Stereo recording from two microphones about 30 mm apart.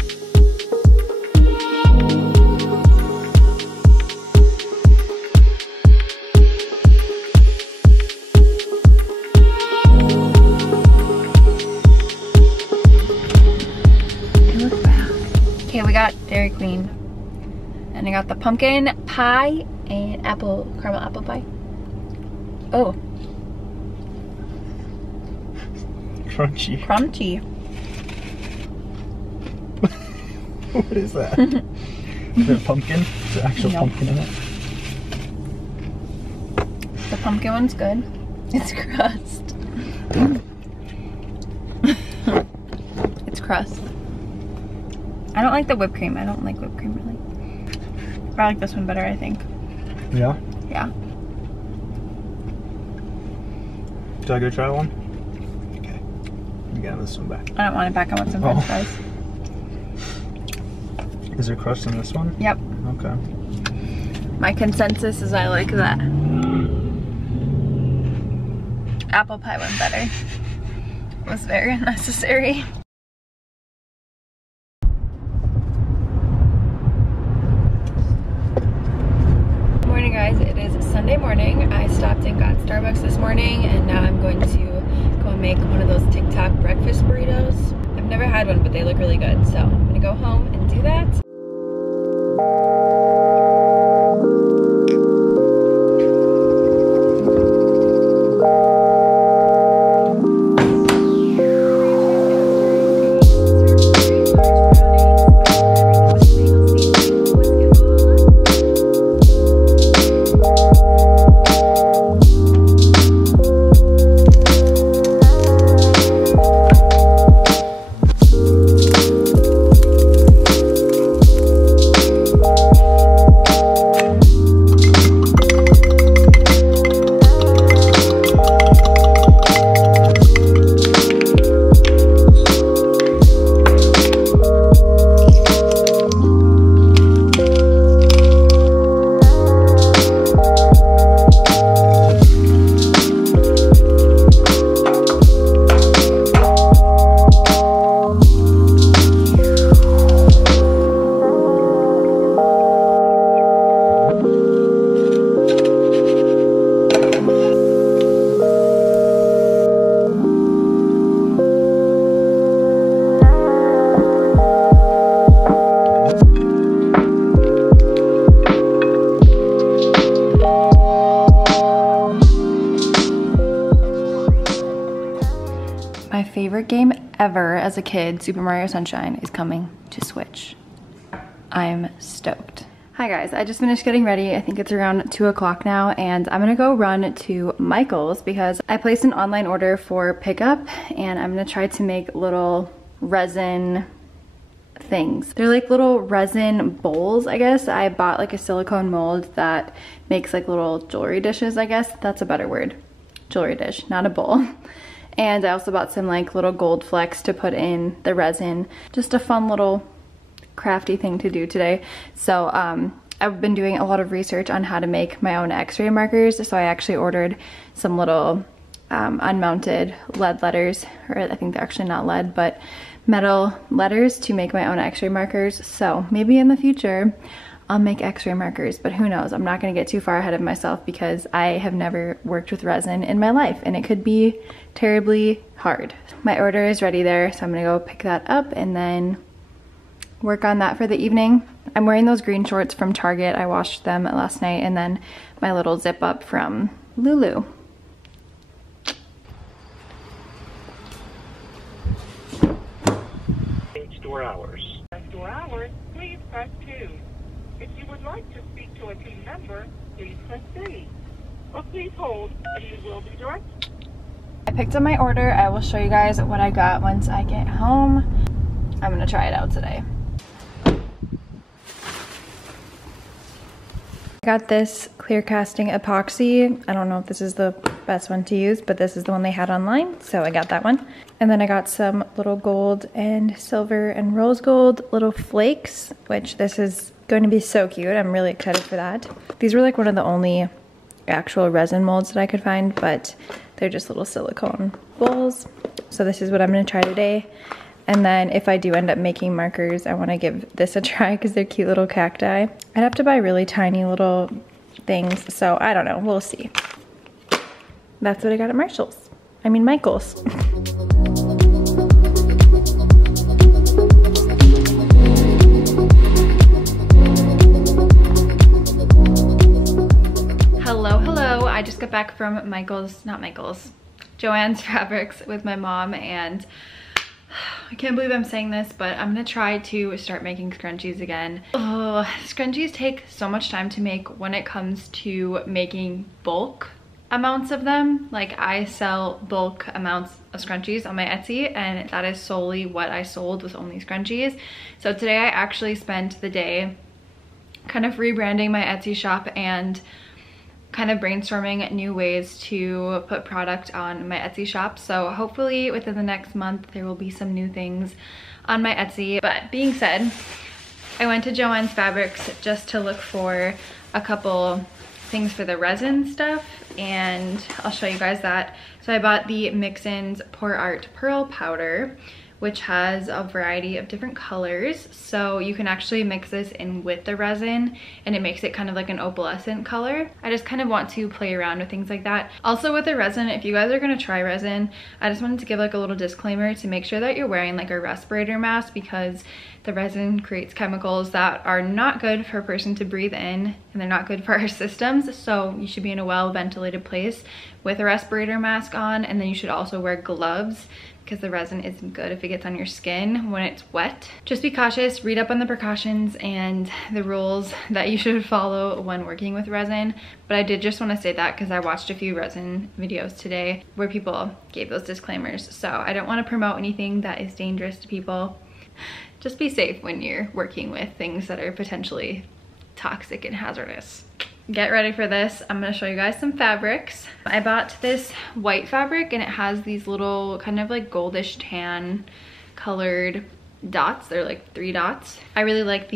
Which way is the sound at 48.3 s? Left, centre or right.
Centre.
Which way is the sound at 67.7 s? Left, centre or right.
Centre.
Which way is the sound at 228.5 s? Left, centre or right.
Centre.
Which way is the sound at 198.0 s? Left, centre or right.
Right.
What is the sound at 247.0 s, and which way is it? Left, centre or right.
A woman's voice, right.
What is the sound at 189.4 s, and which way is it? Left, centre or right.
A woman's voice, centre.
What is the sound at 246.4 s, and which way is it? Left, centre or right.
Speech, centre.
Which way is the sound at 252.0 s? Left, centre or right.
Centre.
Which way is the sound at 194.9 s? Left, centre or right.
Centre.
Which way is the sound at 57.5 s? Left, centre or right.
Centre.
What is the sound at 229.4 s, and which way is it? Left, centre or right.
A woman's voice, centre.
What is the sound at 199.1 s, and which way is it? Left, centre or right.
A woman's voice, right.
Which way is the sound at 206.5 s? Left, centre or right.
Right.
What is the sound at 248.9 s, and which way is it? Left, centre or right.
Tick-tock, right.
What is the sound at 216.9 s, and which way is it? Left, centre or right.
Speech, centre.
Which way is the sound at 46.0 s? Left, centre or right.
Centre.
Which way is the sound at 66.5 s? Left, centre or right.
Centre.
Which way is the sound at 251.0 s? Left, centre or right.
Centre.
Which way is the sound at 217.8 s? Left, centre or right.
Centre.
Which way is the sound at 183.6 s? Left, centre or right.
Centre.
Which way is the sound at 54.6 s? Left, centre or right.
Centre.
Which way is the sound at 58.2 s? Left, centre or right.
Right.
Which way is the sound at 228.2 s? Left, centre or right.
Centre.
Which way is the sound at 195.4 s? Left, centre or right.
Right.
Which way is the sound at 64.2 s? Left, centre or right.
Centre.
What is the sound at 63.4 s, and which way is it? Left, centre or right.
Vehicle, centre.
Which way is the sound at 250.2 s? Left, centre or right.
Centre.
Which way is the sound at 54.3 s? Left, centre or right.
Centre.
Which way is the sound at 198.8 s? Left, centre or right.
Centre.